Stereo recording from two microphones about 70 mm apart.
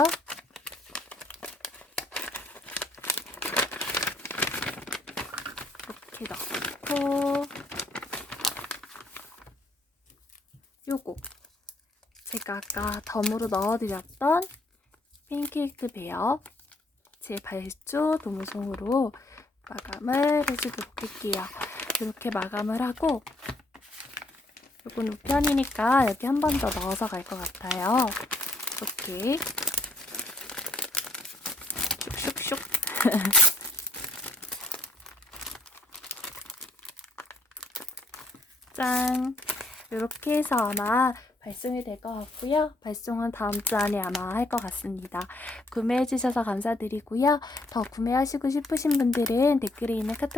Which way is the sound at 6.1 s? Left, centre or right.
Left.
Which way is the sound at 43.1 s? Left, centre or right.
Left.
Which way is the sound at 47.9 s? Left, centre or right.
Left.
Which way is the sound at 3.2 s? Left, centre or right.
Left.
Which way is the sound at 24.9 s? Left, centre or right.
Left.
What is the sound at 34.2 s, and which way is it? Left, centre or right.
Crumpling, left.